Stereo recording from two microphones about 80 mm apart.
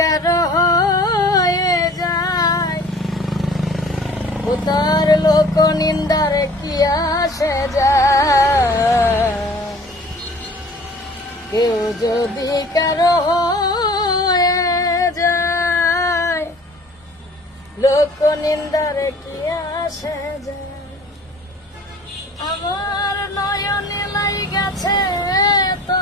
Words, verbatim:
হয়ে যায় ও তার লোক নিন্দার কি আসে যায় কেউ যদি কারো হয়ে যায় লোক নিন্দার কি আসে যায় আমার নয়নে লাই গেছে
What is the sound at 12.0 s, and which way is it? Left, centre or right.
Music, left.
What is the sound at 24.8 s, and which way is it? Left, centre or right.
Vehicle, left.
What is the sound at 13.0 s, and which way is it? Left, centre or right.
Music, left.